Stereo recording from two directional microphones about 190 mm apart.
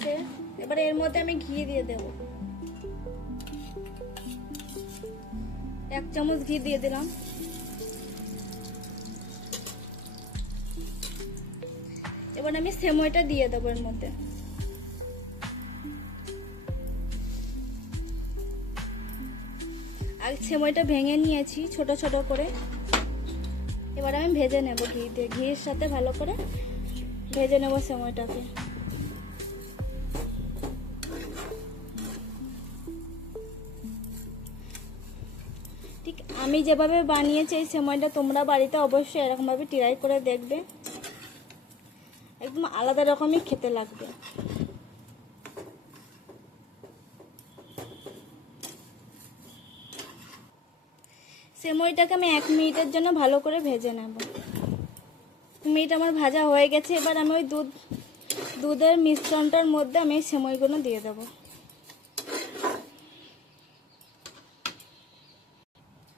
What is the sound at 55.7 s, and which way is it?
Speech, 35° left (ahead or behind).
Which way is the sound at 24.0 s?
40° left (ahead or behind).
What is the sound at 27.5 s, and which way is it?
A woman's voice, 35° left (ahead or behind).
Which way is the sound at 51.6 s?
35° left (ahead or behind).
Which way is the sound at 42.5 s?
30° left (ahead or behind).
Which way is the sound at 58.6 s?
30° left (ahead or behind).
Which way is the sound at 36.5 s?
30° left (ahead or behind).